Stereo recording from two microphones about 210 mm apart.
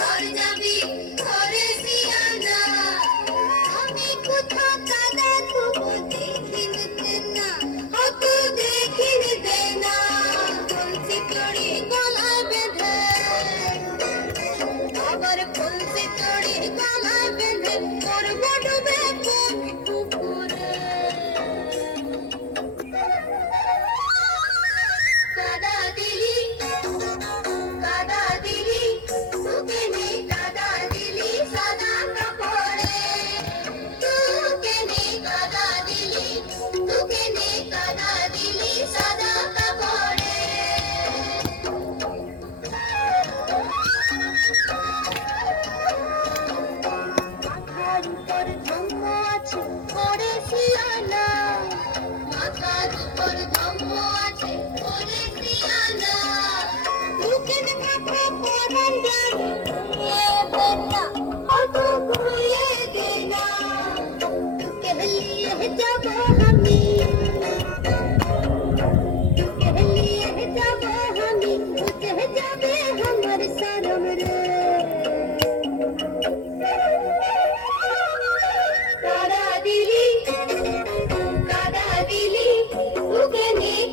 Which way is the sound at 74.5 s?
45° left (ahead or behind).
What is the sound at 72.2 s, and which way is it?
Music, 45° left (ahead or behind).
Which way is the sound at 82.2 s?
25° left (ahead or behind).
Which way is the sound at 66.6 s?
45° left (ahead or behind).